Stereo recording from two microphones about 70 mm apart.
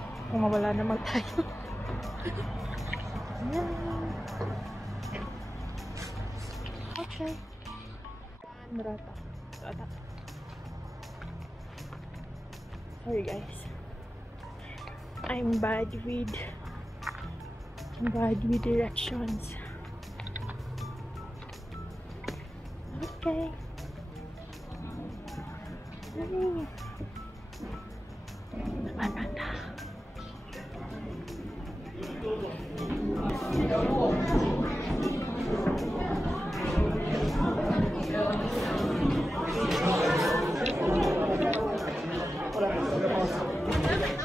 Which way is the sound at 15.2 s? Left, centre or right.
Centre.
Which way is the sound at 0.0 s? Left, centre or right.
Centre.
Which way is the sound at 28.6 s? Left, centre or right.
Centre.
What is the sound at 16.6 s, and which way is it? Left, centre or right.
Music, centre.